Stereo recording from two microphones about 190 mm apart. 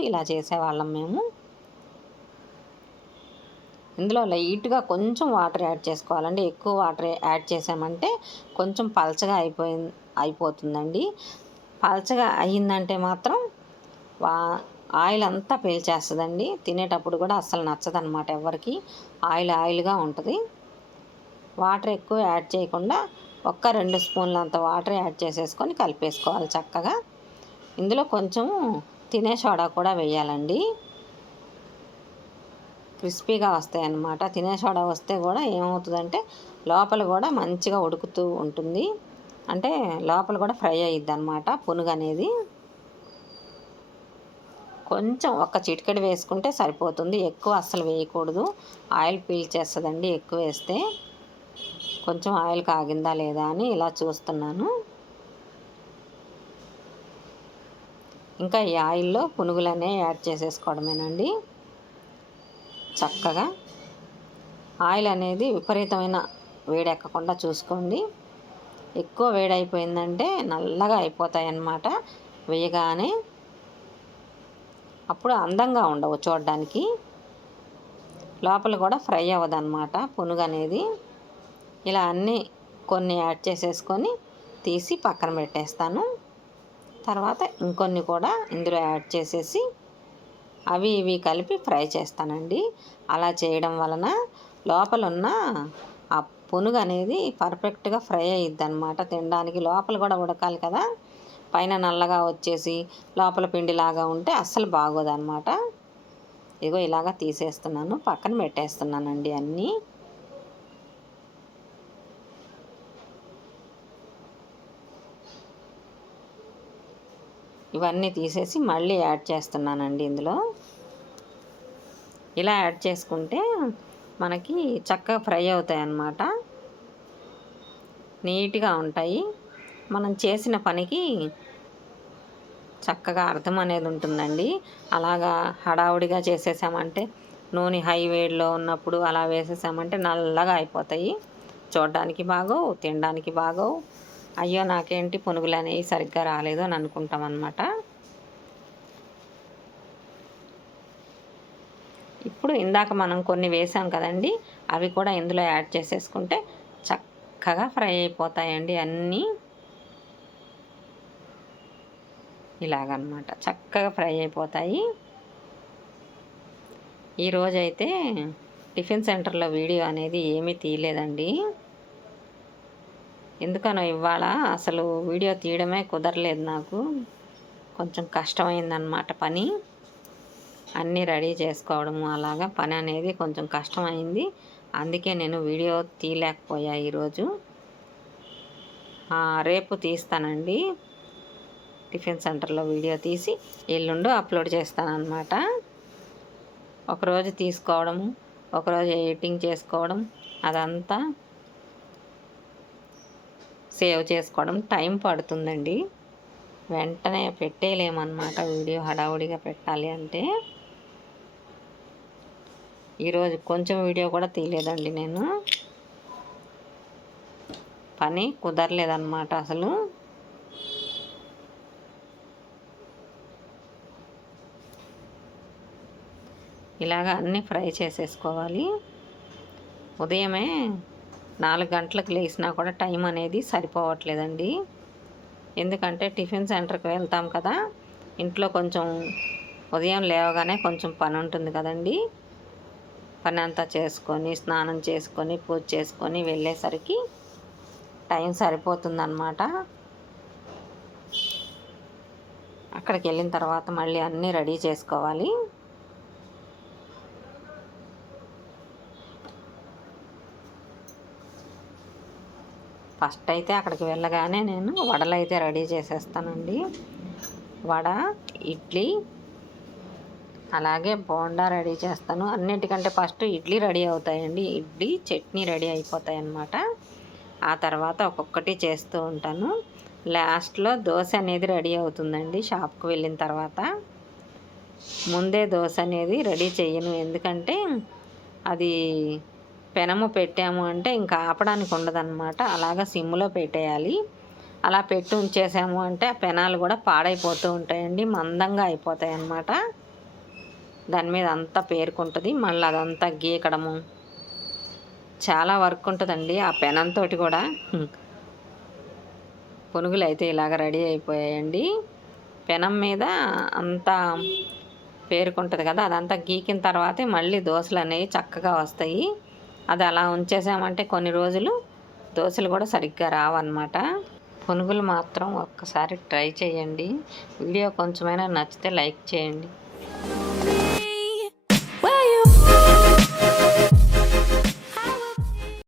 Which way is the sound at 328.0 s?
30° left (ahead or behind).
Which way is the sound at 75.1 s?
5° left (ahead or behind).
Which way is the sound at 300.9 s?
5° right (ahead or behind).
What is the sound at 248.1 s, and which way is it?
A woman's voice, 5° right (ahead or behind).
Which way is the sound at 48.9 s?
Centre (ahead or behind).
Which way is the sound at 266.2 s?
25° left (ahead or behind).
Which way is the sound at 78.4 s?
Centre (ahead or behind).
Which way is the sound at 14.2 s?
Centre (ahead or behind).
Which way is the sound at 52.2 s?
Centre (ahead or behind).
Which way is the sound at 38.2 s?
15° left (ahead or behind).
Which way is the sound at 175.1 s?
10° right (ahead or behind).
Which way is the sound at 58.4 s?
Centre (ahead or behind).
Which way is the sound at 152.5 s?
10° right (ahead or behind).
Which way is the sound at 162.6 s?
5° right (ahead or behind).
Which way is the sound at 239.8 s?
5° right (ahead or behind).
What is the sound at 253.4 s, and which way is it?
A woman's voice, 20° left (ahead or behind).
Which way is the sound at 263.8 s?
10° right (ahead or behind).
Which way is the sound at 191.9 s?
10° right (ahead or behind).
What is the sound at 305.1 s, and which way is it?
Speech, 5° right (ahead or behind).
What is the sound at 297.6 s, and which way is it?
Speech, 5° right (ahead or behind).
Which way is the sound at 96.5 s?
5° left (ahead or behind).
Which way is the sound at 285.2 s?
5° right (ahead or behind).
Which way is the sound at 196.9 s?
5° right (ahead or behind).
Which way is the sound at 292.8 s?
10° right (ahead or behind).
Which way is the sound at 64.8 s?
Centre (ahead or behind).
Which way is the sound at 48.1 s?
10° left (ahead or behind).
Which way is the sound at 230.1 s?
5° right (ahead or behind).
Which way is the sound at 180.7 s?
10° right (ahead or behind).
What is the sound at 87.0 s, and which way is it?
A woman's voice, centre (ahead or behind).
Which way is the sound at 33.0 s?
Centre (ahead or behind).